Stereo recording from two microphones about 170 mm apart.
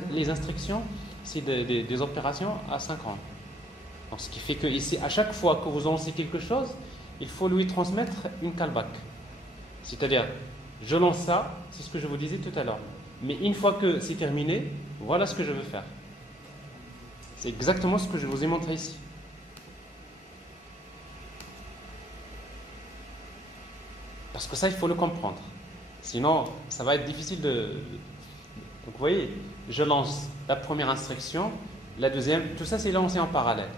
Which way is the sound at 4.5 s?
30° left (ahead or behind).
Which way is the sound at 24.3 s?
25° left (ahead or behind).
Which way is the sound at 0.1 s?
25° left (ahead or behind).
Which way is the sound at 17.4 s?
25° left (ahead or behind).